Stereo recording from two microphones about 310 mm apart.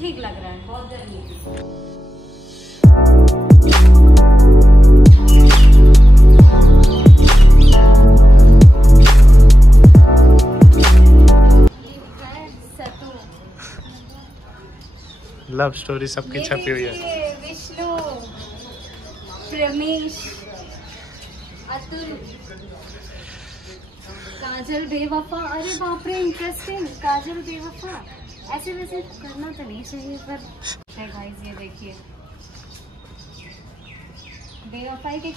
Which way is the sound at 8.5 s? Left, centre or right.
Centre.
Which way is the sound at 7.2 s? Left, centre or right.
Centre.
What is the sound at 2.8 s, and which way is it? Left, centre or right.
Music, centre.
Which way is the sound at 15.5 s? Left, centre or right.
Centre.